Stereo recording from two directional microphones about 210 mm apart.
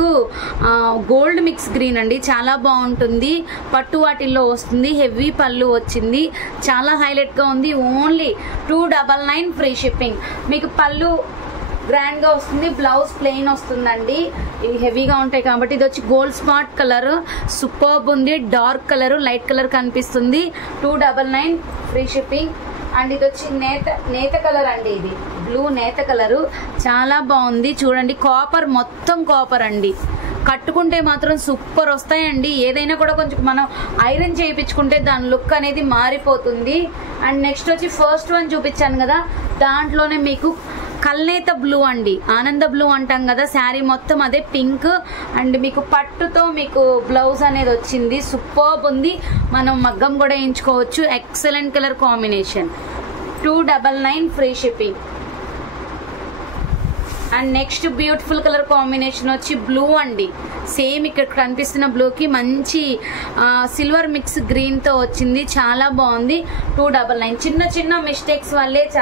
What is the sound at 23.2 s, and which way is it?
A woman's voice, 55° right (ahead or behind).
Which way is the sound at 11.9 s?
55° right (ahead or behind).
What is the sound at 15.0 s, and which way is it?
A woman's voice, 55° right (ahead or behind).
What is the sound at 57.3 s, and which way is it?
A woman's voice, 55° right (ahead or behind).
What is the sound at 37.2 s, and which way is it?
A woman's voice, 55° right (ahead or behind).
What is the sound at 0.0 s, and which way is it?
A woman's voice, 55° right (ahead or behind).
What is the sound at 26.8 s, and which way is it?
A woman's voice, 55° right (ahead or behind).